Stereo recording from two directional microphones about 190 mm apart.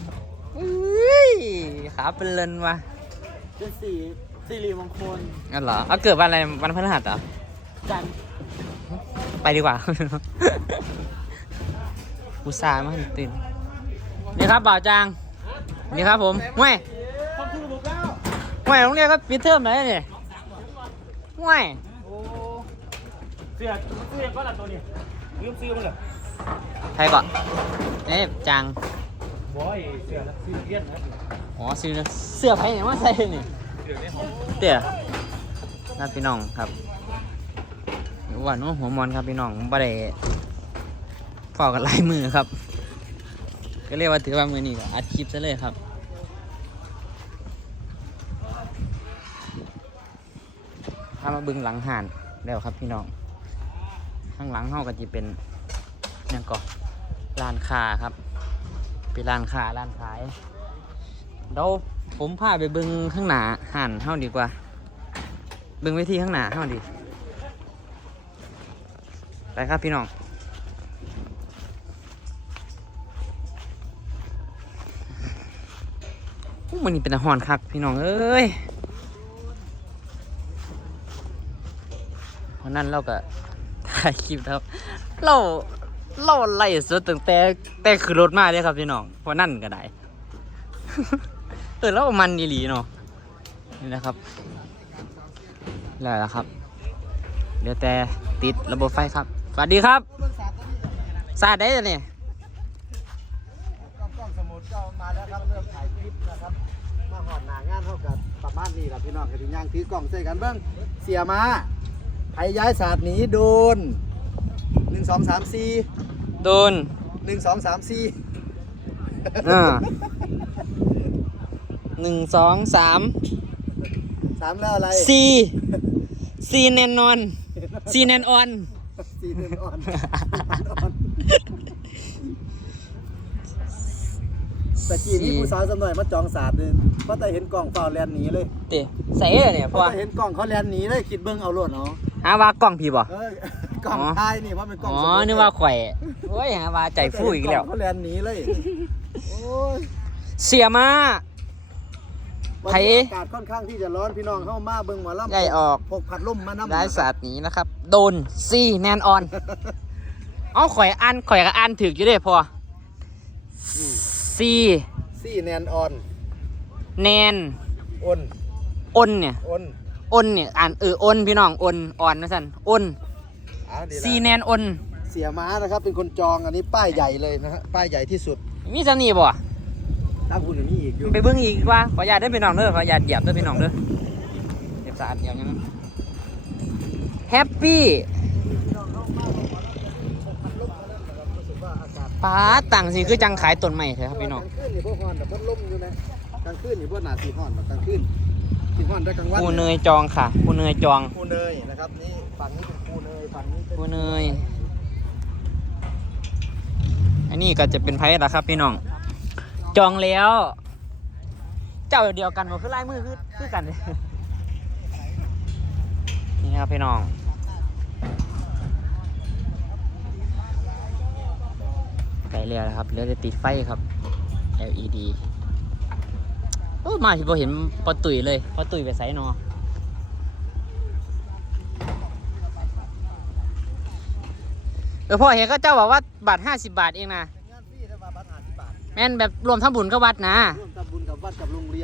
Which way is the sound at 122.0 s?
35° right (ahead or behind).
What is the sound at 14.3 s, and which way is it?
Speech, 20° right (ahead or behind).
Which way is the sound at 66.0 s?
5° right (ahead or behind).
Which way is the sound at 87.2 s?
10° left (ahead or behind).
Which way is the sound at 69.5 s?
10° right (ahead or behind).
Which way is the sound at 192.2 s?
15° right (ahead or behind).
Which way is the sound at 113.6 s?
55° left (ahead or behind).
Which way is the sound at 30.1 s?
45° right (ahead or behind).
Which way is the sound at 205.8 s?
35° left (ahead or behind).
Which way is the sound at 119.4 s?
15° right (ahead or behind).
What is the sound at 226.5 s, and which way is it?
Speech, 25° right (ahead or behind).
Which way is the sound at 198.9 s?
55° right (ahead or behind).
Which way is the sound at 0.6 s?
25° right (ahead or behind).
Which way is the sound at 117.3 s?
40° left (ahead or behind).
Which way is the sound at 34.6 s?
5° right (ahead or behind).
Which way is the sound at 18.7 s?
15° right (ahead or behind).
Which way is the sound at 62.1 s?
25° right (ahead or behind).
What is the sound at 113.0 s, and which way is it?
Speech, 30° left (ahead or behind).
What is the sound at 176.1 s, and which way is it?
Speech, 30° left (ahead or behind).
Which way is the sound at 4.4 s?
5° right (ahead or behind).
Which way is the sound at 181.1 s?
10° right (ahead or behind).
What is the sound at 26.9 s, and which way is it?
Speech, 20° right (ahead or behind).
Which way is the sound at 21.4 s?
15° right (ahead or behind).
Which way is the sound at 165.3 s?
5° right (ahead or behind).